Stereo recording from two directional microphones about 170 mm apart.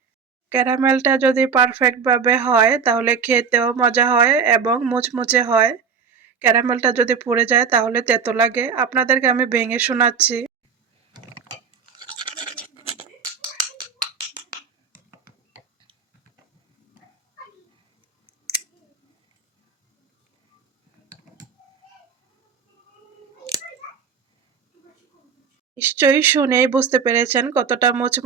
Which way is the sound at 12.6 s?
35° right (ahead or behind).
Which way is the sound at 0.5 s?
10° right (ahead or behind).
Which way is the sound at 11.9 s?
25° right (ahead or behind).